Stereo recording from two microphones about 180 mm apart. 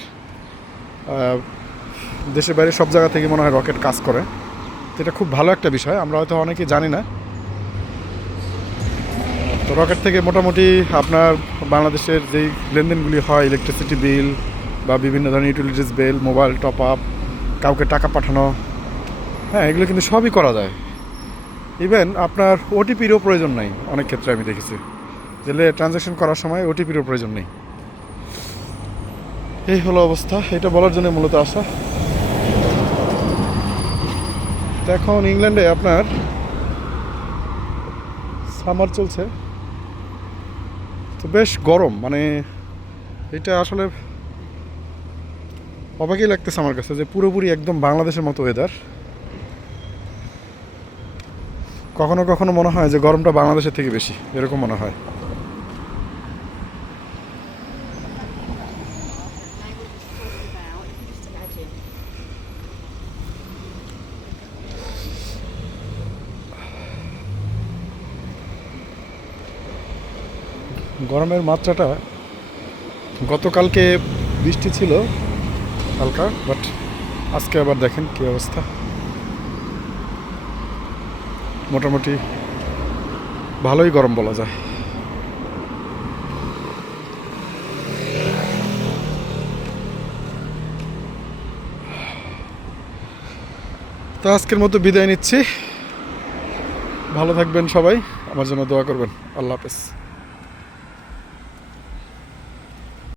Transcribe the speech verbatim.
দেশের বাইরে সব জায়গা থেকে মনে হয় রকেট কাজ করে, এটা খুব ভালো একটা বিষয়, আমরা হয়তো অনেকেই জানি না। তো রকেট থেকে মোটামুটি আপনার বাংলাদেশের যেই লেনদেনগুলি হয়, ইলেকট্রিসিটি বিল বা বিভিন্ন ধরনের ইউটিলিটিস বিল, মোবাইল টপ আপ, কাউকে টাকা পাঠানো, হ্যাঁ এগুলো কিন্তু সবই করা যায়। ইভেন আপনার ওটিপিরও প্রয়োজন নাই, অনেক ক্ষেত্রে আমি দেখেছি যে ট্রানজ্যাকশন করার সময় ওটিপিরও প্রয়োজন নেই। এই হলো অবস্থা, এটা বলার জন্য মূলত আসা। তো এখন ইংল্যান্ডে আপনার সামার চলছে, তো বেশ গরম, মানে এটা আসলে অবাকই লাগতেছে আমার কাছে যে পুরোপুরি একদম বাংলাদেশের মতো ওয়েদার। কখনো কখনো মনে হয় যে গরমটা বাংলাদেশের থেকে বেশি, এরকম মনে হয়। গরমের মাত্রাটা, গতকালকে বৃষ্টি ছিল হালকা, বাট আজকে আবার দেখেন কী অবস্থা। মোটামুটি ভালোই গরম বলা যায়। তো আজকের মতো বিদায় নিচ্ছি, ভালো থাকবেন সবাই, আমার জন্য দোয়া করবেন। আল্লাহ হাফেজ।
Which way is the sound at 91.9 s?
10° left (ahead or behind).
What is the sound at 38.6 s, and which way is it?
Speech, 20° right (ahead or behind).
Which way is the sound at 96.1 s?
40° right (ahead or behind).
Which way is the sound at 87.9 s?
45° right (ahead or behind).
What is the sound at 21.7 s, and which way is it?
Speech, 10° left (ahead or behind).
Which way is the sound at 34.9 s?
10° right (ahead or behind).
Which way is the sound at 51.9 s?
15° left (ahead or behind).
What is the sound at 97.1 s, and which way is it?
A man's voice, 5° left (ahead or behind).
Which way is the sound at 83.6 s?
5° left (ahead or behind).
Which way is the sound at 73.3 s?
5° left (ahead or behind).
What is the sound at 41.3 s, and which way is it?
A man's voice, 10° left (ahead or behind).